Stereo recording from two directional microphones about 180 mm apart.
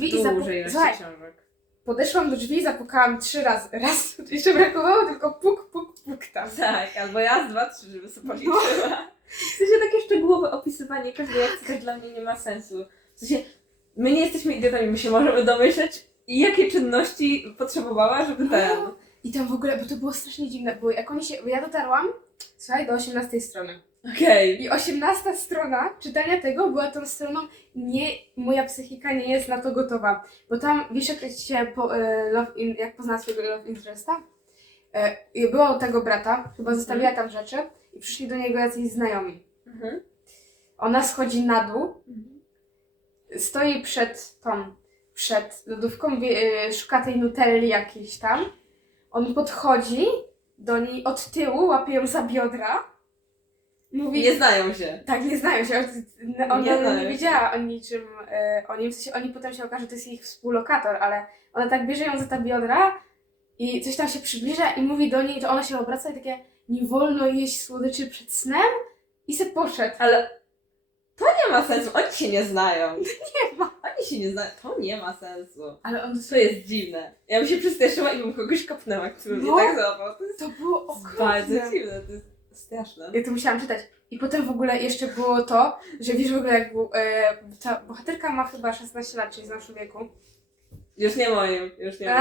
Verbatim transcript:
Dużej ilości książek. Podeszłam do drzwi, zapukałam trzy razy. Raz, jeszcze brakowało tylko puk, puk, puk tam. Tak, albo raz, dwa, trzy, żeby sobie policzyła. W sensie takie szczegółowe opisywanie każdej akcji też dla mnie nie ma sensu. W sensie, my nie jesteśmy idiotami, my się możemy domyśleć, jakie czynności potrzebowała, żeby ten... I tam w ogóle, bo to było strasznie dziwne, bo jak oni się... Bo ja dotarłam, słuchaj, do osiemnastej strony. Okej. Okay. I osiemnasta strona czytania tego była tą stroną, nie, moja psychika nie jest na to gotowa. Bo tam, wiesz jak się, po, e, love in, jak poznała swojego love interesta? E, była u tego brata, chyba zostawiła mm. tam rzeczy i przyszli do niego jacyś znajomi. Mm-hmm. Ona schodzi na dół, mm-hmm. stoi przed tą, przed lodówką, wie, szuka tej nutelli jakiejś tam. On podchodzi do niej od tyłu, łapie ją za biodra. Mówi, nie znają się. Tak, nie znają się. Ona nie, nie wiedziała o niczym, e, o nim. W sensie, oni potem się okaże, że to jest ich współlokator, ale ona tak bierze ją za ta biodra i coś tam się przybliża i mówi do niej, to ona się obraca i takie, nie wolno jeść słodyczy przed snem i se poszedł. Ale to nie ma sensu, oni się nie znają. Nie ma. Oni się nie znają, to nie ma sensu. Ale on to jest dziwne. Ja bym się przestraszyła i bym kogoś kopnęła, który no, mnie tak załapał. To, jest to było okropne. Bardzo dziwne, to jest straszne. Ja to musiałam czytać. I potem w ogóle jeszcze było to, że wiesz w ogóle jak e, ta bohaterka ma chyba szesnaście lat, czyli z naszym wieku. Już nie moim, już nie moim.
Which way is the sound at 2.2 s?
10° right (ahead or behind).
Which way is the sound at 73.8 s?
15° left (ahead or behind).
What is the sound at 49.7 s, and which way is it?
A woman's voice, 15° right (ahead or behind).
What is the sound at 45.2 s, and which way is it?
Speech, 15° right (ahead or behind).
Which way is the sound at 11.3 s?
20° right (ahead or behind).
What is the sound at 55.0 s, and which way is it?
A woman's voice, 15° right (ahead or behind).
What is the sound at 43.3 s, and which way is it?
Speech, 15° right (ahead or behind).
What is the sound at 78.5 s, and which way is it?
Speech, 15° left (ahead or behind).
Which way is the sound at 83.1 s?
15° right (ahead or behind).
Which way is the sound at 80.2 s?
15° left (ahead or behind).